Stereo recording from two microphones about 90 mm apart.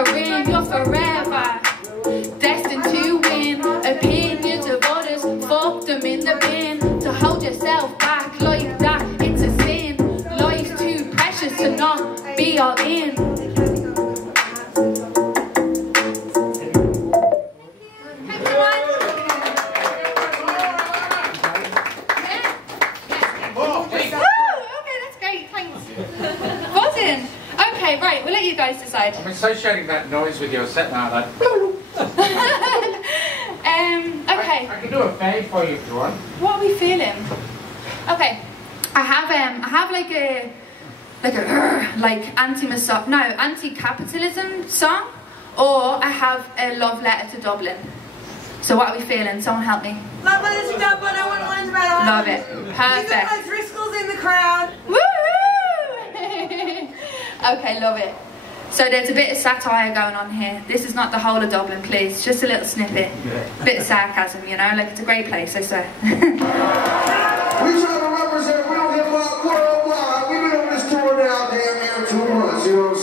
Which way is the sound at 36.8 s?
20° left (ahead or behind).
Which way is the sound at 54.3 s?
10° right (ahead or behind).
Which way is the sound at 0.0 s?
15° left (ahead or behind).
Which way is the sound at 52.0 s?
20° left (ahead or behind).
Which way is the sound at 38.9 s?
20° left (ahead or behind).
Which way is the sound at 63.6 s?
20° left (ahead or behind).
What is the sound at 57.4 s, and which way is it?
A woman's voice, 20° left (ahead or behind).